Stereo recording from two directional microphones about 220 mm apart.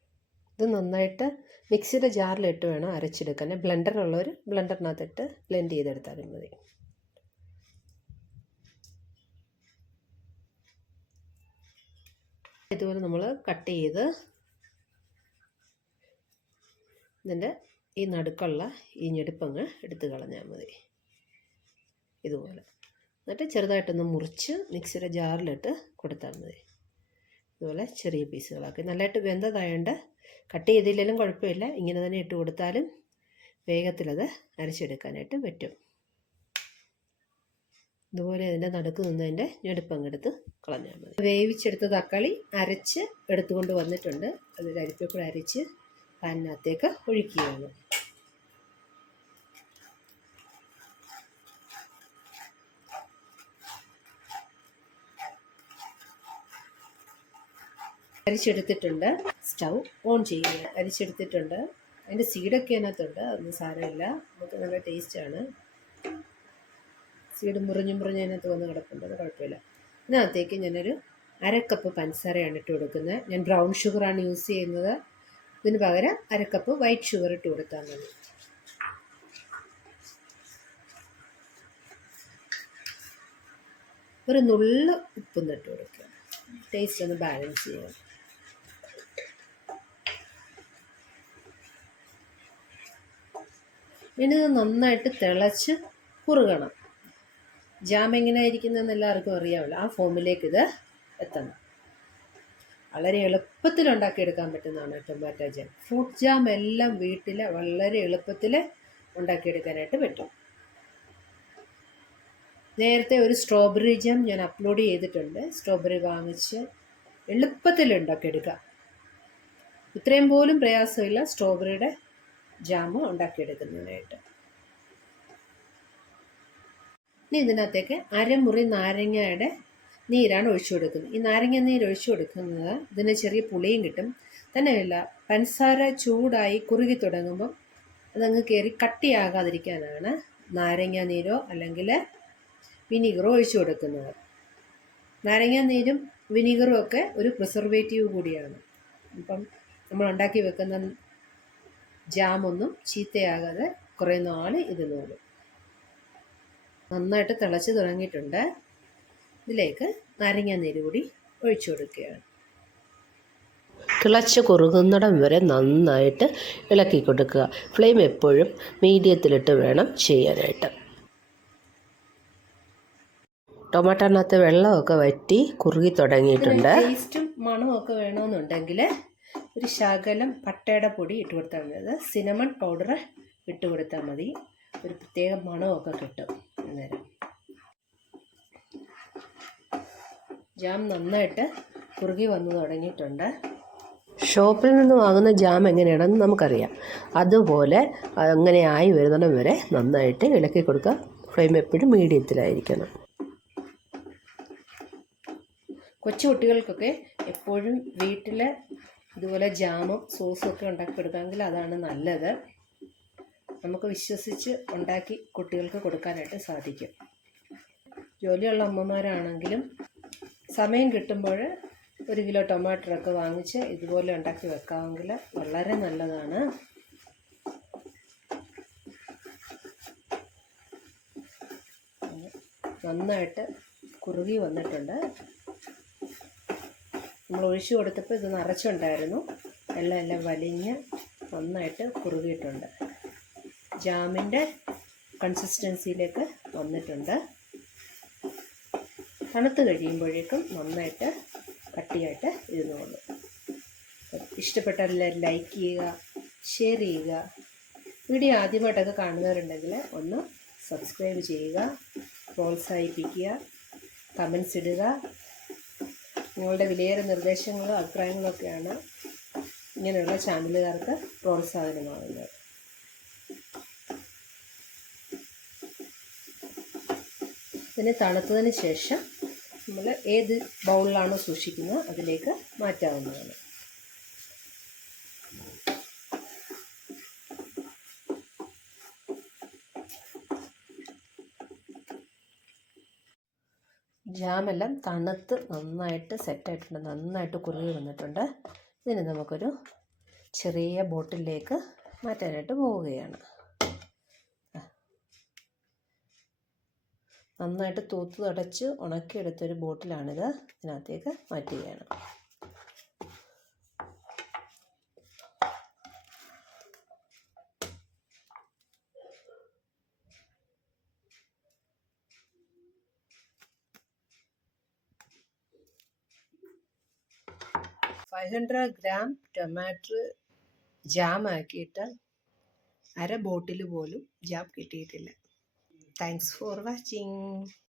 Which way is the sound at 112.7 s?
40° left (ahead or behind).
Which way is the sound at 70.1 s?
35° left (ahead or behind).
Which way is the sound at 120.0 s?
40° left (ahead or behind).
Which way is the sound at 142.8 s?
35° left (ahead or behind).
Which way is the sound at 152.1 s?
40° left (ahead or behind).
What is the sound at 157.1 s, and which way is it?
Speech, 35° left (ahead or behind).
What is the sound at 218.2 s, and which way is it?
Speech, 45° left (ahead or behind).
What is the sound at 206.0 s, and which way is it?
Speech, 45° left (ahead or behind).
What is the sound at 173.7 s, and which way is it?
Speech, centre (ahead or behind).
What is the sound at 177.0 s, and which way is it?
Speech, 45° left (ahead or behind).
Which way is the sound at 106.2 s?
40° left (ahead or behind).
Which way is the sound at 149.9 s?
35° left (ahead or behind).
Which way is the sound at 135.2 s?
35° left (ahead or behind).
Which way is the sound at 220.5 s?
45° left (ahead or behind).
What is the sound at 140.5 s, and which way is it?
Speech, 35° left (ahead or behind).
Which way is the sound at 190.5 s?
45° left (ahead or behind).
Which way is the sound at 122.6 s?
40° left (ahead or behind).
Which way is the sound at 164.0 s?
Centre (ahead or behind).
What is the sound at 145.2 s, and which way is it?
Speech, 35° left (ahead or behind).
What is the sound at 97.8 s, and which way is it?
Speech, 40° left (ahead or behind).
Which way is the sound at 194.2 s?
5° right (ahead or behind).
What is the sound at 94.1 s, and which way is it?
Speech, 35° left (ahead or behind).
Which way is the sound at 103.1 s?
40° left (ahead or behind).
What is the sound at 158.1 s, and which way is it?
A woman's voice, 35° left (ahead or behind).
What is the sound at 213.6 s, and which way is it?
Speech, 45° left (ahead or behind).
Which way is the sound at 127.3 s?
30° left (ahead or behind).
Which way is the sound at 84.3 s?
35° left (ahead or behind).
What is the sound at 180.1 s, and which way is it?
Speech, 45° left (ahead or behind).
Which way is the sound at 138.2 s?
35° left (ahead or behind).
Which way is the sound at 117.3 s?
40° left (ahead or behind).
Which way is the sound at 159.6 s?
35° left (ahead or behind).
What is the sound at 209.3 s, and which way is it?
Speech, 45° left (ahead or behind).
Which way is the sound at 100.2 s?
40° left (ahead or behind).